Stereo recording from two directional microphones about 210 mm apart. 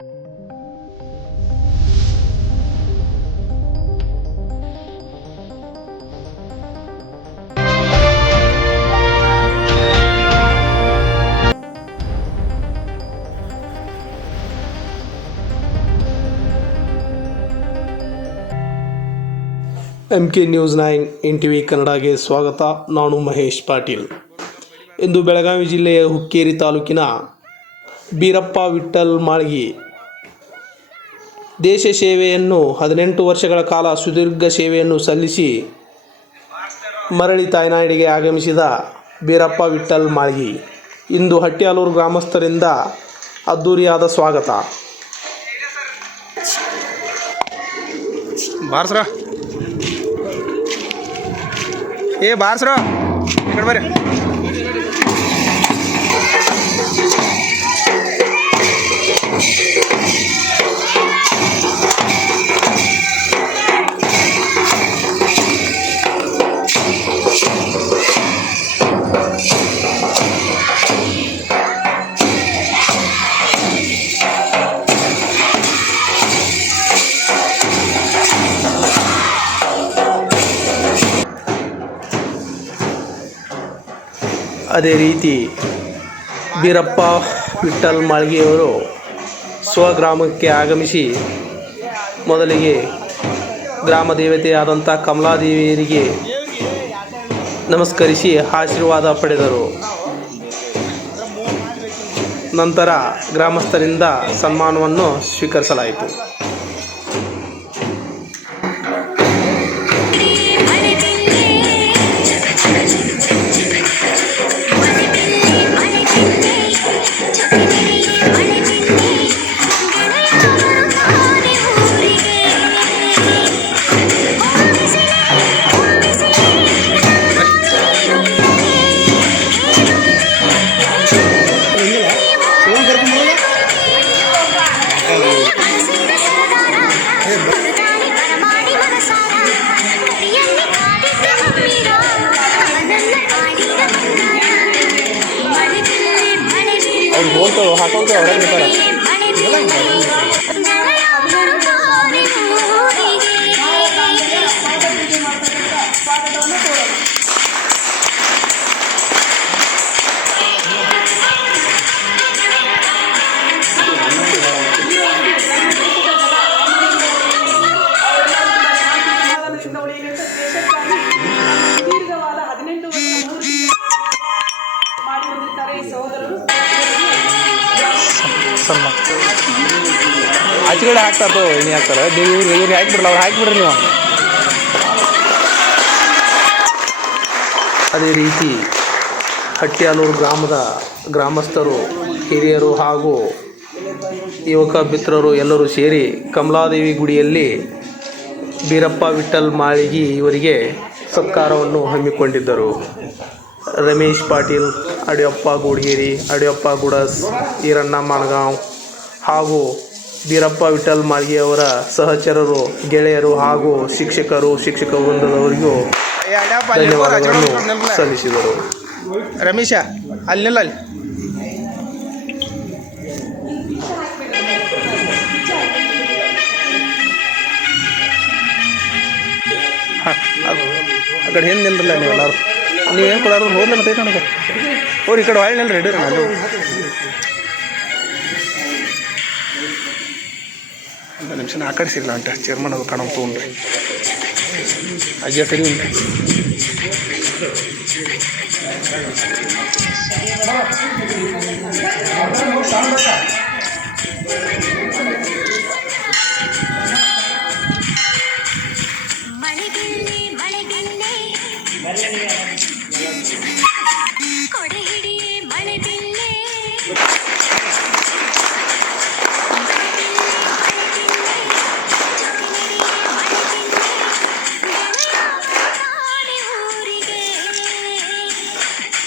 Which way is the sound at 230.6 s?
45° left (ahead or behind).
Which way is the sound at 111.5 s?
60° left (ahead or behind).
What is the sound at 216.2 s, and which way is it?
Speech, 20° right (ahead or behind).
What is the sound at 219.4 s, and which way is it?
Speech, 20° right (ahead or behind).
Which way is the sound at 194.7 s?
Centre (ahead or behind).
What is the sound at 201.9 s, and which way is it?
Speech, 10° left (ahead or behind).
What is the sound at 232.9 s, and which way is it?
A man's voice, 20° right (ahead or behind).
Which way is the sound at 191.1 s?
15° left (ahead or behind).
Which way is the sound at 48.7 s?
5° left (ahead or behind).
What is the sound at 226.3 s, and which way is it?
Music, 50° left (ahead or behind).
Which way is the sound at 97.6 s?
5° left (ahead or behind).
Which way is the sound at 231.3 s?
15° right (ahead or behind).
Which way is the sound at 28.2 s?
30° left (ahead or behind).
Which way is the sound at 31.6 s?
30° left (ahead or behind).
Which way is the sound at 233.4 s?
10° left (ahead or behind).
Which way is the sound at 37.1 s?
20° left (ahead or behind).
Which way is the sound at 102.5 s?
10° left (ahead or behind).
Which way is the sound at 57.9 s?
35° right (ahead or behind).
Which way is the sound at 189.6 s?
5° left (ahead or behind).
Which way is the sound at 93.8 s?
5° left (ahead or behind).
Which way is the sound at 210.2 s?
10° left (ahead or behind).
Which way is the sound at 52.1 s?
10° left (ahead or behind).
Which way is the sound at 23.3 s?
30° left (ahead or behind).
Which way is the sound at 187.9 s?
10° left (ahead or behind).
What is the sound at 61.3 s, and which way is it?
Music, 5° right (ahead or behind).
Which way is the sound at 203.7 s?
10° left (ahead or behind).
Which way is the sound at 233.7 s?
15° right (ahead or behind).